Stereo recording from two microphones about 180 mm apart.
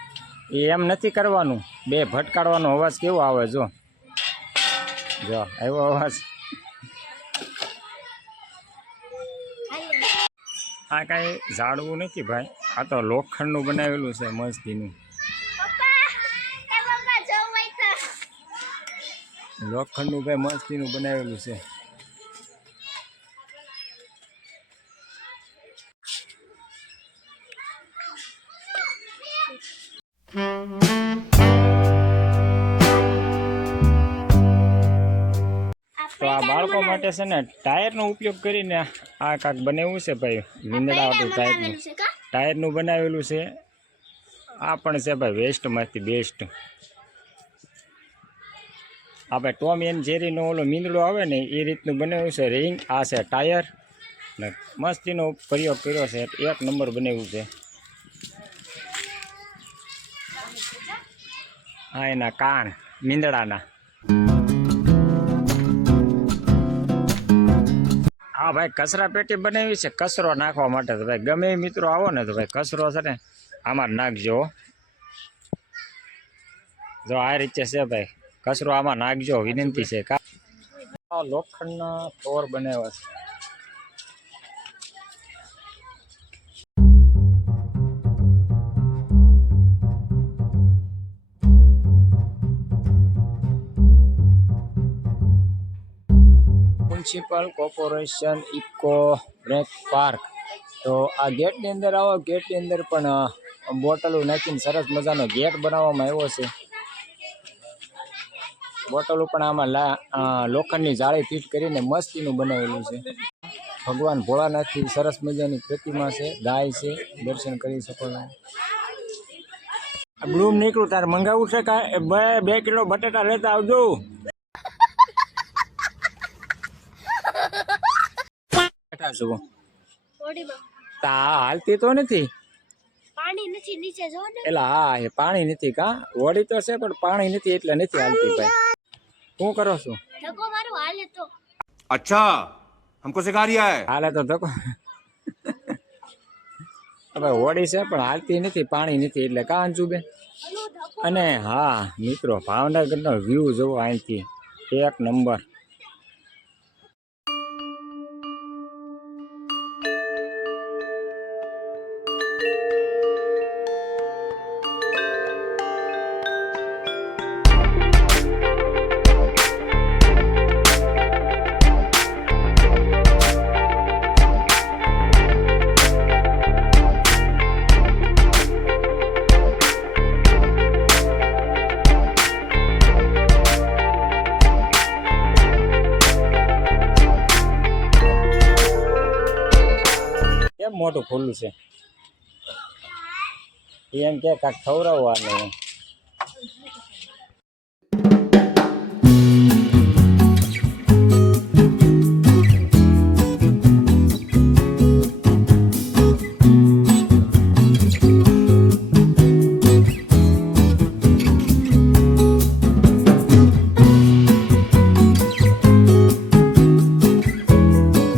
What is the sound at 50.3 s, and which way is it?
Speech, 20° right (ahead or behind).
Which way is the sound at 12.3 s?
15° right (ahead or behind).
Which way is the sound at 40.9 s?
35° right (ahead or behind).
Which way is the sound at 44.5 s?
15° right (ahead or behind).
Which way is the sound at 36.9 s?
20° right (ahead or behind).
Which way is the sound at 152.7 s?
20° right (ahead or behind).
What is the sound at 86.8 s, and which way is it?
Music, centre (ahead or behind).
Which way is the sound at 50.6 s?
10° right (ahead or behind).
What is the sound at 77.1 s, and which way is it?
Speech, 10° right (ahead or behind).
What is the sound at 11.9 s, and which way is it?
Speech, 5° right (ahead or behind).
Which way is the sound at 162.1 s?
5° left (ahead or behind).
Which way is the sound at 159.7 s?
Centre (ahead or behind).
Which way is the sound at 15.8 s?
45° left (ahead or behind).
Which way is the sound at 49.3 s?
10° right (ahead or behind).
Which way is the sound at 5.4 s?
20° right (ahead or behind).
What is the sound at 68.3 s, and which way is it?
Speech, 20° right (ahead or behind).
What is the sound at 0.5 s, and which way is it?
Speech, 20° right (ahead or behind).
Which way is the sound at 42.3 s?
15° right (ahead or behind).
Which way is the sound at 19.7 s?
20° right (ahead or behind).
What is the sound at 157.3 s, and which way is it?
Music, 15° left (ahead or behind).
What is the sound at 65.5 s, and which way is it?
Music, centre (ahead or behind).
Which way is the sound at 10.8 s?
10° right (ahead or behind).